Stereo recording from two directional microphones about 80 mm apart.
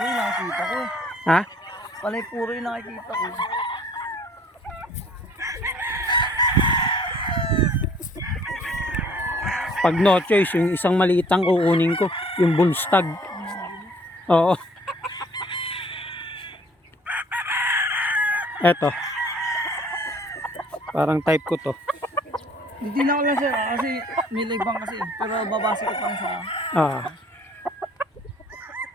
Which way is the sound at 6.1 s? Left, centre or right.
Left.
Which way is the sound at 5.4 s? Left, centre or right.
Right.